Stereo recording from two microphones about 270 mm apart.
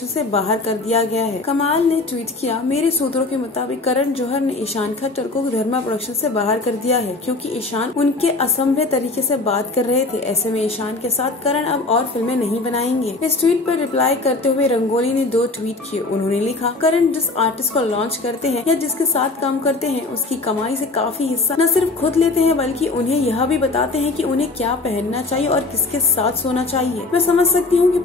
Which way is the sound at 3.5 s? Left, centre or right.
Left.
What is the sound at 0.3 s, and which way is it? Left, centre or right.
A woman's voice, left.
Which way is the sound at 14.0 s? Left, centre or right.
Left.